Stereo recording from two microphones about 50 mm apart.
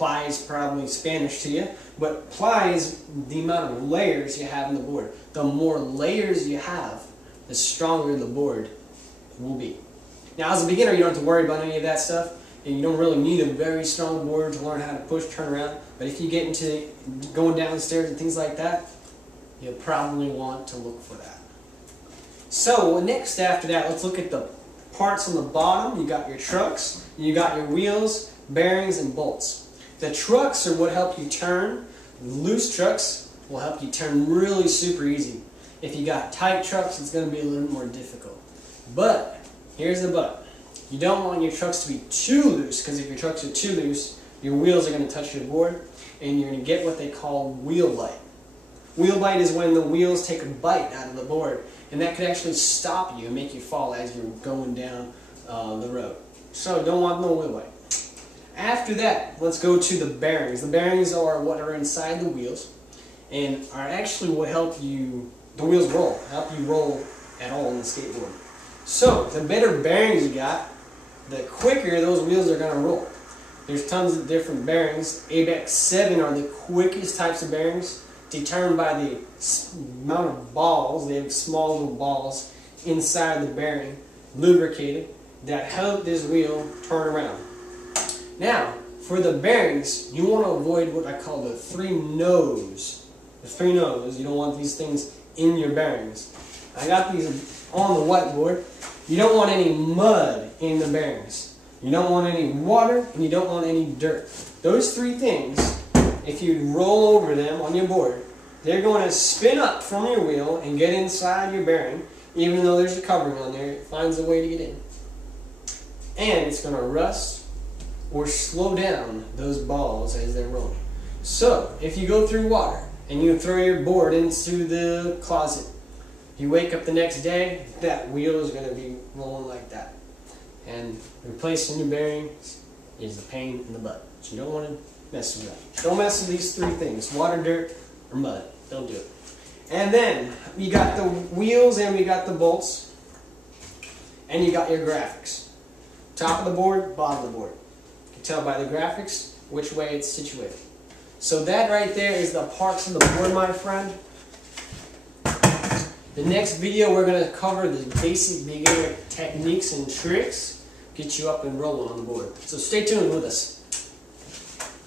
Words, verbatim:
Ply is probably Spanish to you, but ply is the amount of layers you have in the board. The more layers you have, the stronger the board will be. Now, as a beginner, you don't have to worry about any of that stuff, and you don't really need a very strong board to learn how to push, turn around. But if you get into going downstairs and things like that, you'll probably want to look for that. So next after that, let's look at the parts on the bottom. You got your trucks, you got your wheels, bearings, and bolts. The trucks are what help you turn. Loose trucks will help you turn really super easy. If you got tight trucks, it's going to be a little more difficult. But here's the but. You don't want your trucks to be too loose, because if your trucks are too loose, your wheels are going to touch your board, and you're going to get what they call wheel bite. Wheel bite is when the wheels take a bite out of the board, and that could actually stop you and make you fall as you're going down uh, the road. So don't want no wheel bite. After that, let's go to the bearings. The bearings are what are inside the wheels, and are actually what help you, the wheels roll, help you roll at all on the skateboard. So the better bearings you got, the quicker those wheels are going to roll. There's tons of different bearings. A B E X seven are the quickest types of bearings, determined by the amount of balls. They have small little balls inside the bearing, lubricated, that help this wheel turn around. Now, for the bearings, you want to avoid what I call the three nose. The three nose, you don't want these things in your bearings. I got these on the whiteboard. You don't want any mud in the bearings. You don't want any water, and you don't want any dirt. Those three things, if you roll over them on your board, they're going to spin up from your wheel and get inside your bearing, even though there's a covering on there. It finds a way to get in. And it's going to rust or slow down those balls as they're rolling. So, if you go through water and you throw your board into the closet, you wake up the next day, that wheel is going to be rolling like that. And replacing your bearings is a pain in the butt. So you don't want to mess with that. Don't mess with these three things: water, dirt, or mud. Don't do it. And then you got the wheels and we got the bolts. And you got your graphics. Top of the board, bottom of the board. You can tell by the graphics which way it's situated. So that right there is the parts of the board, my friend. The next video we're going to cover the basic beginner techniques and tricks, get you up and rolling on the board. So stay tuned with us.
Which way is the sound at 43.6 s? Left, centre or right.
Centre.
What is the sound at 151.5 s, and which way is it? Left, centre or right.
Speech, centre.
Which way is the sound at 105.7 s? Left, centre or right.
Centre.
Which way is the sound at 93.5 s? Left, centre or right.
Centre.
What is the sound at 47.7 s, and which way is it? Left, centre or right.
Speech, centre.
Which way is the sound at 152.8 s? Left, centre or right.
Centre.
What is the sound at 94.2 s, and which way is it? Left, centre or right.
Speech, centre.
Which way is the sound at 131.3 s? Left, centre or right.
Centre.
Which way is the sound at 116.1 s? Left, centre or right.
Centre.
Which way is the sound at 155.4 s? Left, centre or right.
Centre.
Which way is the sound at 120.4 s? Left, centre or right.
Centre.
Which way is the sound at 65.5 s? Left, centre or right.
Centre.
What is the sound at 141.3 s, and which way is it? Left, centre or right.
Speech, centre.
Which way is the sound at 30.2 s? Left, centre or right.
Centre.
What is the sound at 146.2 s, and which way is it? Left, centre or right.
Speech, centre.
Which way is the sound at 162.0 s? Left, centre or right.
Right.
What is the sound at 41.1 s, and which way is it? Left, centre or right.
Speech, centre.